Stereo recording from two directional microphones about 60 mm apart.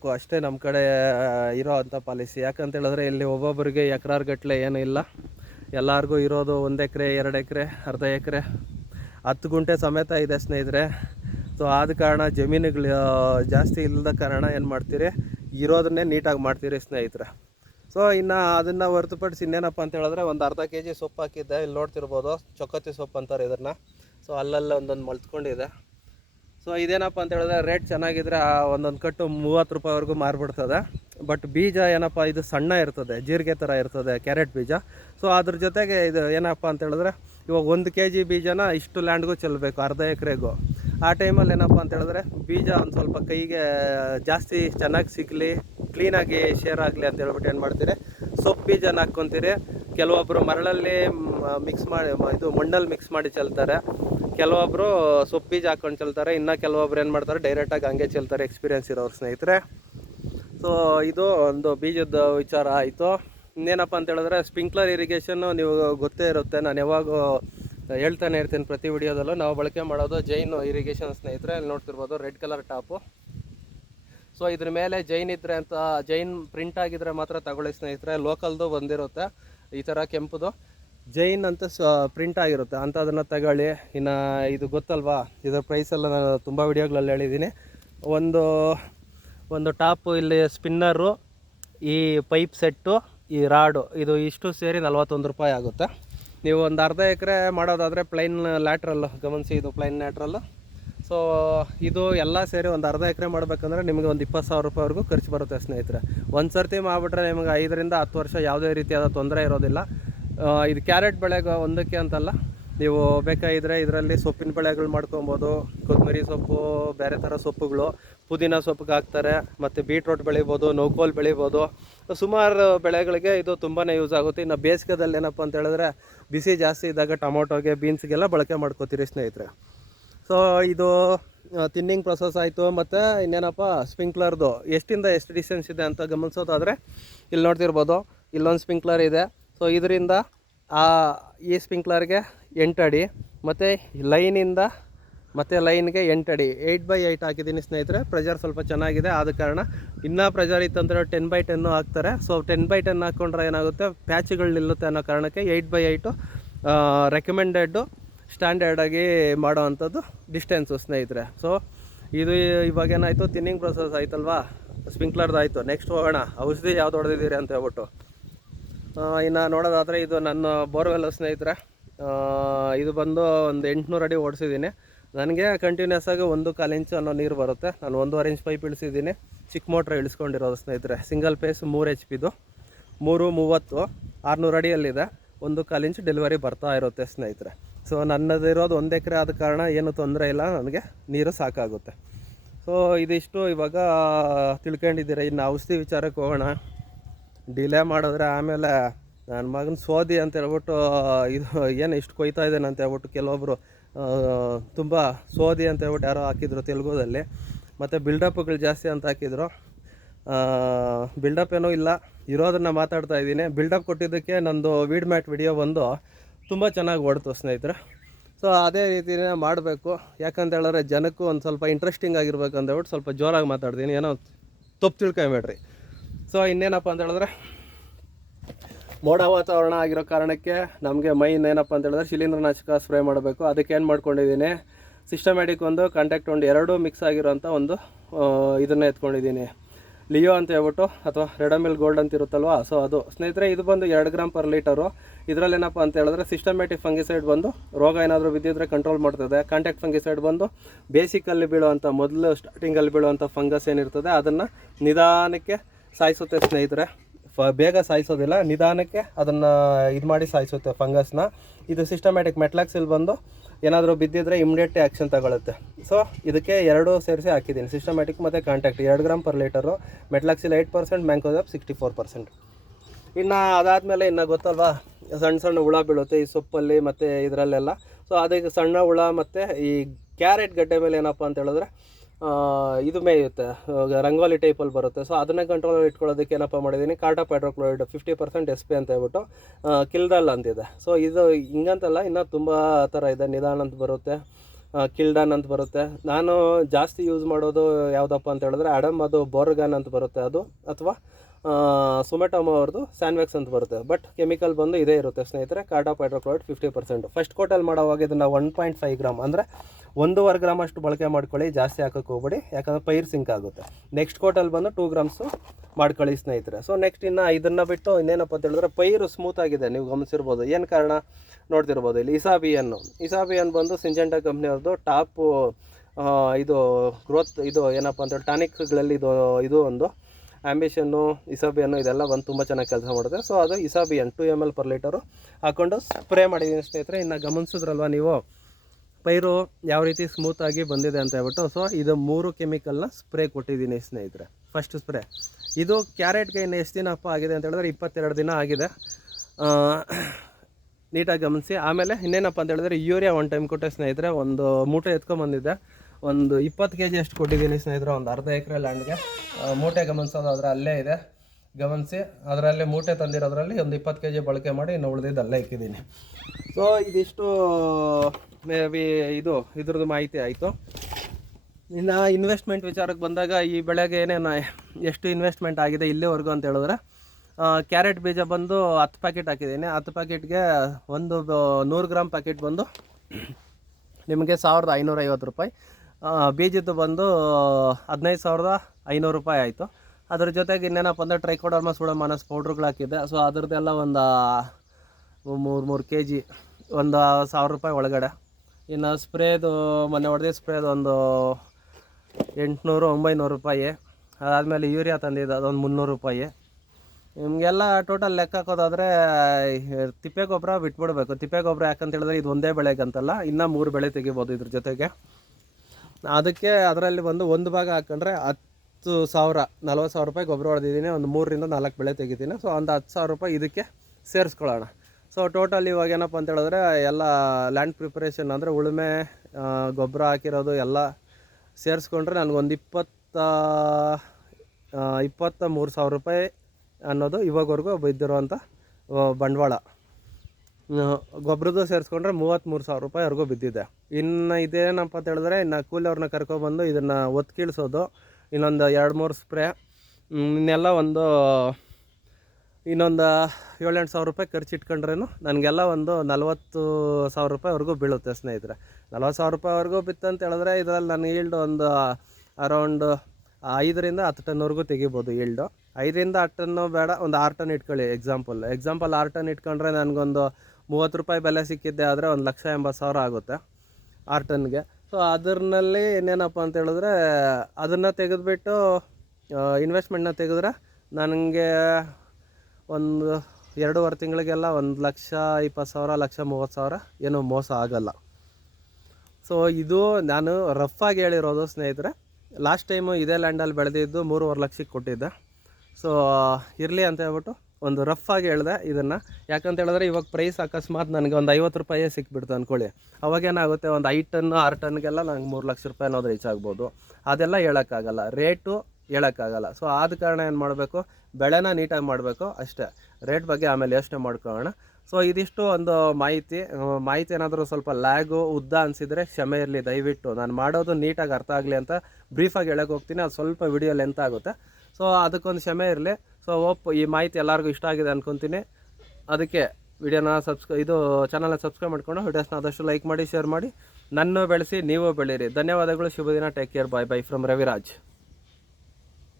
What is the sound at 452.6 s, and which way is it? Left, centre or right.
Speech, right.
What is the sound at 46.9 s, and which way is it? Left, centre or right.
Speech, right.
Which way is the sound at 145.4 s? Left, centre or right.
Left.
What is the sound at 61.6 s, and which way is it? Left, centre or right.
Speech, right.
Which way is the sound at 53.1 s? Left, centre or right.
Right.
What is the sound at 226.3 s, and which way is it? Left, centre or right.
Speech, right.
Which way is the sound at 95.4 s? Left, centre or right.
Centre.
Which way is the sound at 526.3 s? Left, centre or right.
Right.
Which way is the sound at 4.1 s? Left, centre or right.
Centre.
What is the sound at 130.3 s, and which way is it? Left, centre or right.
Speech, right.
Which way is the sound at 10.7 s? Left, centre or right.
Right.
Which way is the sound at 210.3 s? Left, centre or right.
Right.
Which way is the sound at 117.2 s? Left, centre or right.
Right.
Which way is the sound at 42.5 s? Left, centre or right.
Right.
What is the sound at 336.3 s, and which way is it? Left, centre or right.
Speech, centre.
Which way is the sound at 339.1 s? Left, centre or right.
Right.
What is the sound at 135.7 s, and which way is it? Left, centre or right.
Speech, centre.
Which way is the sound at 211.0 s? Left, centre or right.
Right.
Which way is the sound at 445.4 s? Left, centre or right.
Right.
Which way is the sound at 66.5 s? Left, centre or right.
Right.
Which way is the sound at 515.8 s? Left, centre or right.
Right.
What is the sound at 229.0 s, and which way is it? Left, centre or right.
Speech, right.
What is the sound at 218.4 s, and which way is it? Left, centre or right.
A man's voice, right.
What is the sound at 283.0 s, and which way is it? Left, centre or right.
Speech, right.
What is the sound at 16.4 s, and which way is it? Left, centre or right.
Speech, right.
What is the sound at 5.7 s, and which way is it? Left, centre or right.
Speech, right.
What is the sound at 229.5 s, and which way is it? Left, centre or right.
A man's voice, right.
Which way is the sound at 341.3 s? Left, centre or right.
Right.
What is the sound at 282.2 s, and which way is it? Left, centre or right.
Speech, centre.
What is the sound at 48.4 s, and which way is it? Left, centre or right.
Speech, right.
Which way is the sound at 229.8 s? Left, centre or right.
Right.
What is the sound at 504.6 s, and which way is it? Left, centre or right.
Speech, right.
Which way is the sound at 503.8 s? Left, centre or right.
Right.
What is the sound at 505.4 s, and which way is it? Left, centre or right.
Speech, right.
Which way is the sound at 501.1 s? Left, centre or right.
Right.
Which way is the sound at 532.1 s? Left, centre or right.
Right.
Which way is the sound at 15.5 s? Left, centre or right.
Right.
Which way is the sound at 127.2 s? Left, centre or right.
Right.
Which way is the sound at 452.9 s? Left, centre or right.
Right.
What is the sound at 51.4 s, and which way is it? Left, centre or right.
Speech, right.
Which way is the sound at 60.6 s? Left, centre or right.
Right.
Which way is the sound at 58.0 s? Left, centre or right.
Centre.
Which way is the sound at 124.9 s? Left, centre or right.
Right.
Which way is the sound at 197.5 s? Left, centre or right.
Right.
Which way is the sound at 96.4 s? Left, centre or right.
Right.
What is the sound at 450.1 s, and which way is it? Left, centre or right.
Speech, centre.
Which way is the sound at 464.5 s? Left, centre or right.
Right.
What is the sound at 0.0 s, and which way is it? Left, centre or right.
Speech, right.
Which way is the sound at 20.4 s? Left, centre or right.
Centre.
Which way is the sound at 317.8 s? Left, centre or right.
Right.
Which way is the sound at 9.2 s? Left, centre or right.
Right.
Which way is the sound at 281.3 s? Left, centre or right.
Right.